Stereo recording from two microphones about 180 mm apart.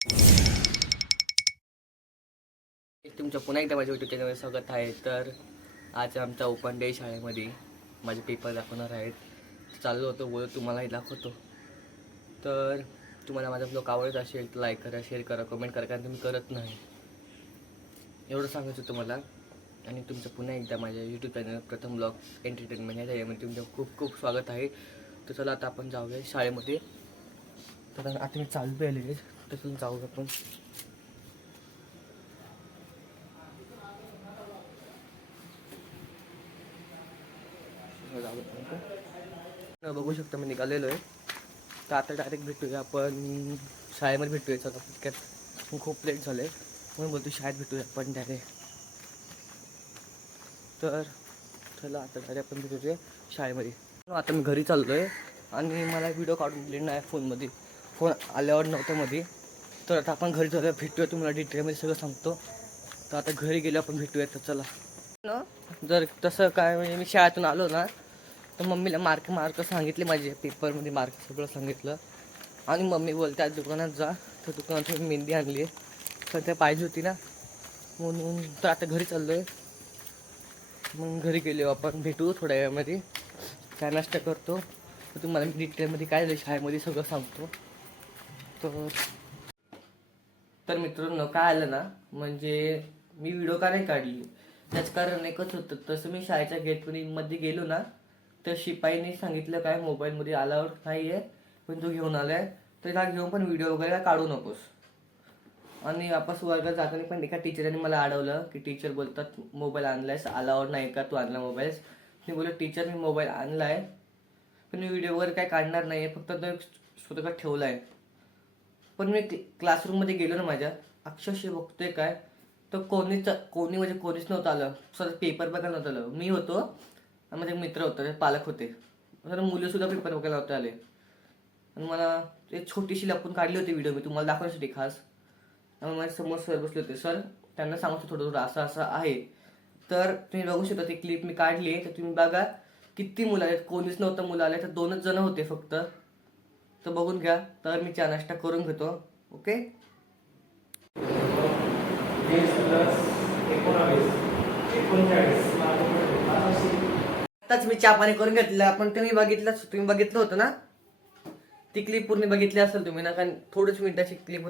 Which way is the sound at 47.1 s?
Centre (ahead or behind).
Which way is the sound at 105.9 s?
10° right (ahead or behind).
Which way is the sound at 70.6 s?
5° right (ahead or behind).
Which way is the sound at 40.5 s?
Centre (ahead or behind).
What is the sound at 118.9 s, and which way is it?
Speech, 5° right (ahead or behind).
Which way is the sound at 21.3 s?
5° right (ahead or behind).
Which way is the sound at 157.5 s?
5° right (ahead or behind).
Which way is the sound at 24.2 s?
Centre (ahead or behind).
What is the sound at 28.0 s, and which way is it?
Speech, 15° right (ahead or behind).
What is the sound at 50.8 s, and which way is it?
Speech, 5° right (ahead or behind).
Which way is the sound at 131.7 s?
5° right (ahead or behind).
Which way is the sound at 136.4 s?
10° right (ahead or behind).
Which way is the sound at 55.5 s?
Centre (ahead or behind).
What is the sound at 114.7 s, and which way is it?
Speech, 10° right (ahead or behind).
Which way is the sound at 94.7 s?
10° right (ahead or behind).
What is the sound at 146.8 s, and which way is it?
Speech, 5° right (ahead or behind).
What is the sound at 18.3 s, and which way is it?
Speech, 5° right (ahead or behind).